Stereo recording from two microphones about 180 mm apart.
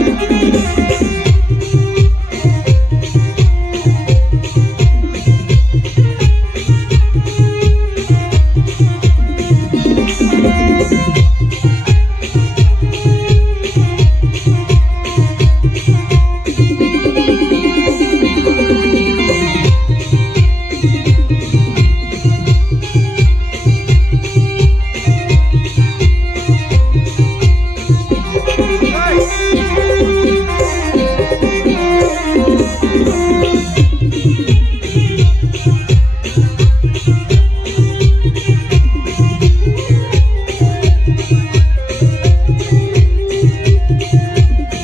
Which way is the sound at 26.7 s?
40° left (ahead or behind).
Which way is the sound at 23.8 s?
35° left (ahead or behind).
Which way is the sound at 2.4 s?
60° left (ahead or behind).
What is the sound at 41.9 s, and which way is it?
Music, 45° left (ahead or behind).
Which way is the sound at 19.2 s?
40° left (ahead or behind).